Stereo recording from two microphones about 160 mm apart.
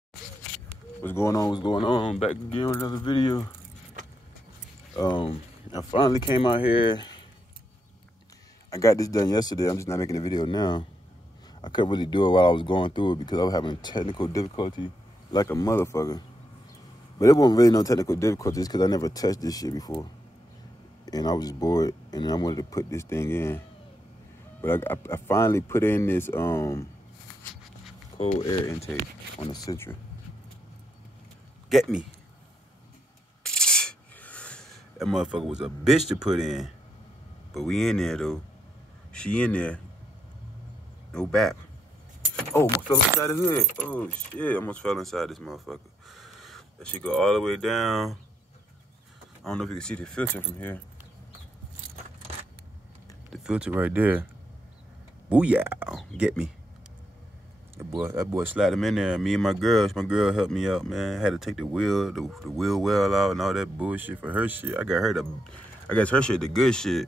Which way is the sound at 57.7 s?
15° right (ahead or behind).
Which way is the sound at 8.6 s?
20° left (ahead or behind).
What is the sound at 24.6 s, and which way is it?
Speech, 15° left (ahead or behind).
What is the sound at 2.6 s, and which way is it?
Speech, 25° left (ahead or behind).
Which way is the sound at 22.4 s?
20° left (ahead or behind).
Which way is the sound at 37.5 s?
Centre (ahead or behind).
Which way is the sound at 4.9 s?
30° left (ahead or behind).